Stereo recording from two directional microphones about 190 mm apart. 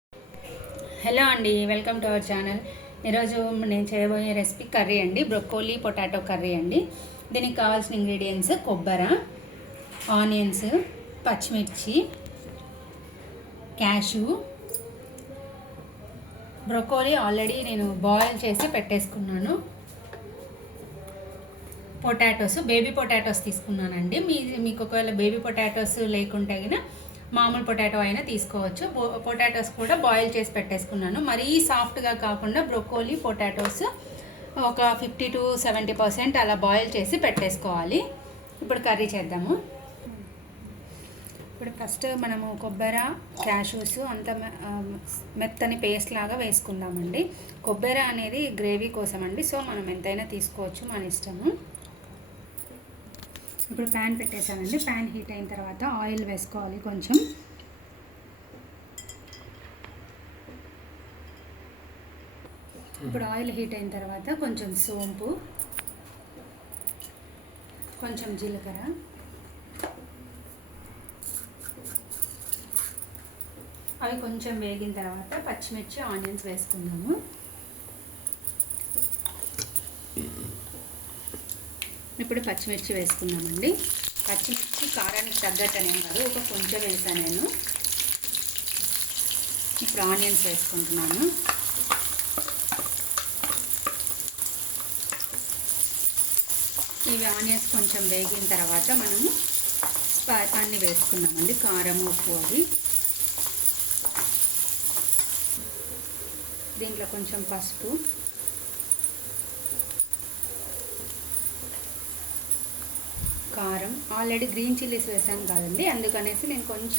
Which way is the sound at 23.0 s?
40° left (ahead or behind).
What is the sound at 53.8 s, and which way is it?
A woman's voice, 55° right (ahead or behind).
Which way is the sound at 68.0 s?
65° right (ahead or behind).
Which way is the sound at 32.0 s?
45° left (ahead or behind).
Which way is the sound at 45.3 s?
50° right (ahead or behind).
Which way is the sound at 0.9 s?
35° left (ahead or behind).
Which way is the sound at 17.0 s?
30° left (ahead or behind).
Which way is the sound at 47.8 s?
50° right (ahead or behind).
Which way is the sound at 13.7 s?
35° left (ahead or behind).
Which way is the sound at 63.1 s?
60° right (ahead or behind).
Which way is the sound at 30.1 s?
45° left (ahead or behind).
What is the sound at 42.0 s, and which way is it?
A woman's voice, 45° right (ahead or behind).